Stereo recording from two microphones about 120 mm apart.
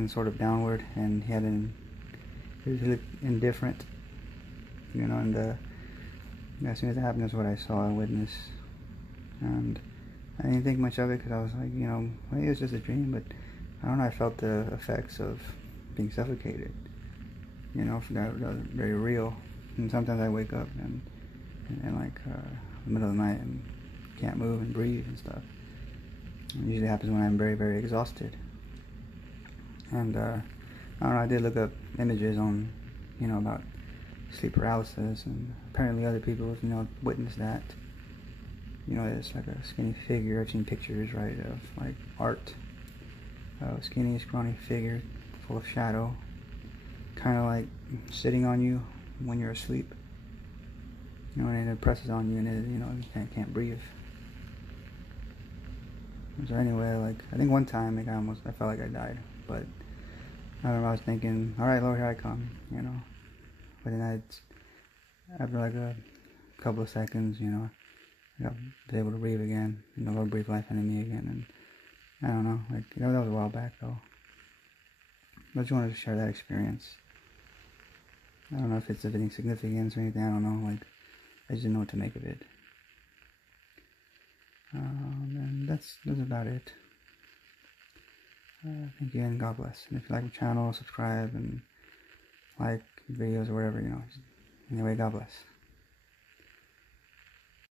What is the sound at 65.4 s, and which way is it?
Speech, 30° left (ahead or behind).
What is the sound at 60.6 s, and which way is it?
Speech, 35° left (ahead or behind).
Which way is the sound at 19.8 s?
30° left (ahead or behind).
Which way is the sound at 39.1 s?
35° left (ahead or behind).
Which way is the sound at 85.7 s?
35° left (ahead or behind).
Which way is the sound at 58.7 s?
30° left (ahead or behind).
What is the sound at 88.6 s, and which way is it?
Speech, 30° left (ahead or behind).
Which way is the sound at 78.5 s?
30° left (ahead or behind).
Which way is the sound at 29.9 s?
25° left (ahead or behind).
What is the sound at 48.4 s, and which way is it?
Speech, 25° left (ahead or behind).